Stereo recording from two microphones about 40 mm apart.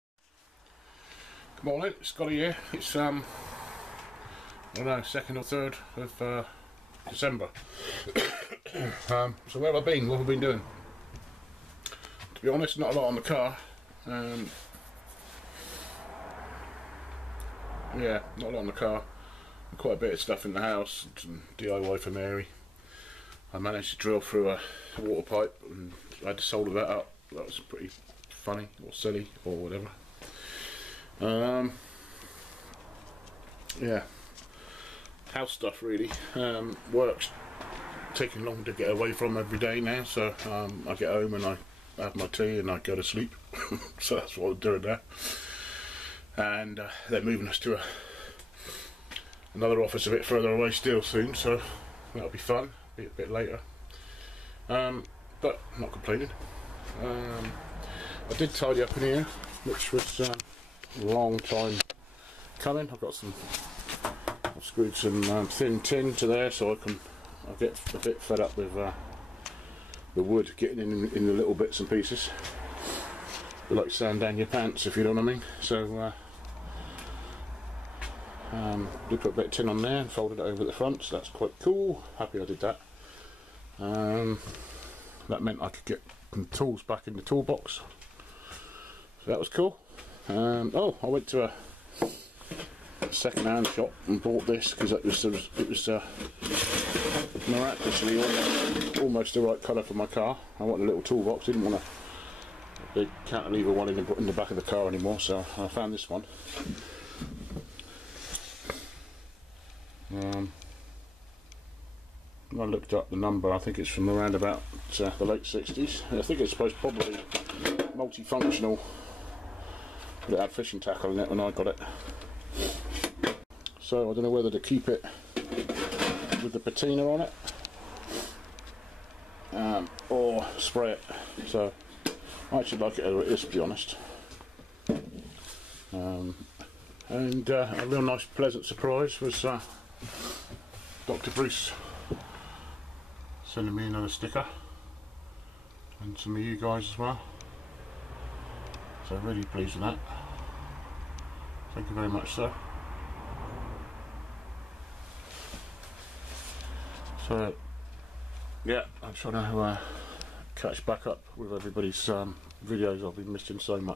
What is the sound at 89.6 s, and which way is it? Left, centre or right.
Speech, right.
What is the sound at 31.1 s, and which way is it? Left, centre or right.
Speech, centre.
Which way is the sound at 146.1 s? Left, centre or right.
Right.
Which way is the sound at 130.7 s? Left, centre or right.
Right.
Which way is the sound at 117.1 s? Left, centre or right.
Right.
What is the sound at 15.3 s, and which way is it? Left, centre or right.
Vehicle, right.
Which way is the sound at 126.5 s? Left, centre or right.
Right.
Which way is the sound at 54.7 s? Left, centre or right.
Centre.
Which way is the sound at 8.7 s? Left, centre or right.
Centre.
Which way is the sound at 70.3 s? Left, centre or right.
Right.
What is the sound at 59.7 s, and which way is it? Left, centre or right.
Speech, left.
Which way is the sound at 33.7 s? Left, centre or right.
Centre.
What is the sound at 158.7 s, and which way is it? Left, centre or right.
A man's voice, right.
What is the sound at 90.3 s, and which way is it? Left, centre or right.
Speech, right.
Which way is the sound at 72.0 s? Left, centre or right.
Right.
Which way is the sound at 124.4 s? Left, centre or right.
Right.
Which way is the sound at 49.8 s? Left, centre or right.
Right.